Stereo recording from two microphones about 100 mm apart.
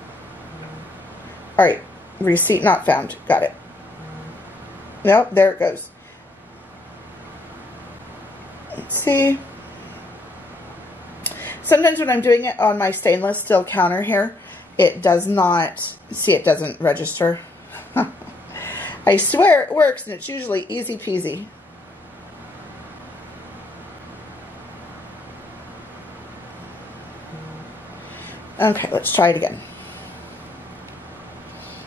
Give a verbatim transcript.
Alright, receipt not found. Got it. Nope, there it goes. Let's see. Sometimes when I'm doing it on my stainless steel counter here, it does not, see, it doesn't register. I swear it works, and it's usually easy peasy. Okay, let's try it again.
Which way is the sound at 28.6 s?
20° left (ahead or behind).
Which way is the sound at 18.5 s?
25° left (ahead or behind).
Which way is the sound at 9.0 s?
20° left (ahead or behind).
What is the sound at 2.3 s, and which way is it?
A woman's voice, 20° left (ahead or behind).